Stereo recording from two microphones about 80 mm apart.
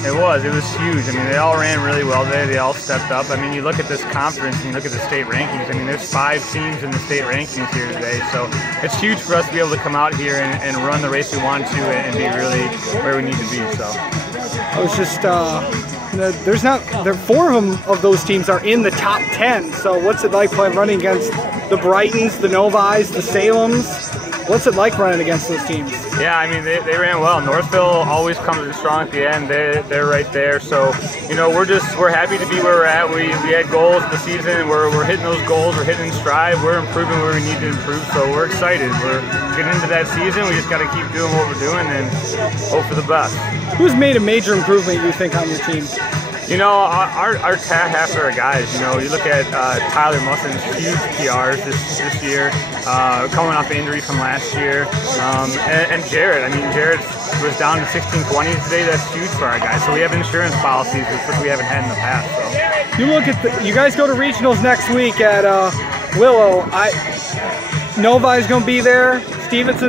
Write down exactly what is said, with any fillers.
It was. It was huge. I mean, they all ran really well today. They all stepped up. I mean, you look at this conference and you look at the state rankings. I mean, there's five teams in the state rankings here today. So it's huge for us to be able to come out here and, and run the race we want to and be really where we need to be. So I was just, uh, there's not, there four of them of those teams are in the top ten. So what's it like running against the Brightons, the Novis, the Salems? What's it like running against those teams? Yeah, I mean, they, they ran well. Northville always comes in strong at the end. They, they're right there. So, you know, we're just, we're happy to be where we're at. We, we had goals this season. We're, we're hitting those goals. We're hitting stride. We're improving where we need to improve. So we're excited. We're getting into that season. We just got to keep doing what we're doing and hope for the best. Who's made a major improvement, you think, on your team? You know, our, our half of our guys, you know, you look at uh, Tyler Muslin's huge P Rs this, this year, uh, coming off the injury from last year, um, and, and Jared. I mean, Jared was down to sixteen twenties today. That's huge for our guys. So we have insurance policies, which we haven't had in the past. So you look at the, you guys go to regionals next week at uh, Willow. I Novi's going to be there. Stevenson.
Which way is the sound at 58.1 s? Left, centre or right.
Left.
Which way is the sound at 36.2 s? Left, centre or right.
Centre.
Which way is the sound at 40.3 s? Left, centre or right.
Left.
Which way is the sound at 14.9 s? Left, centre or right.
Centre.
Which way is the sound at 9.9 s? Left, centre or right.
Centre.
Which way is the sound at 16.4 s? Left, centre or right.
Centre.